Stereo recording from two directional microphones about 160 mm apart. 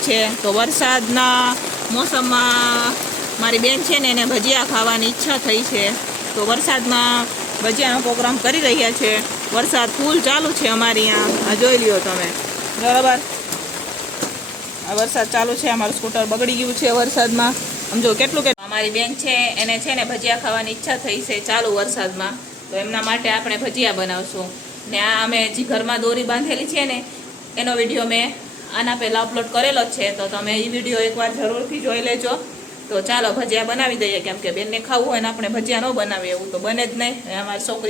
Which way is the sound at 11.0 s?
15° right (ahead or behind).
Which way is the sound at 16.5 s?
15° right (ahead or behind).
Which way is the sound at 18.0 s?
5° right (ahead or behind).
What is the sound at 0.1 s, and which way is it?
Speech, 5° left (ahead or behind).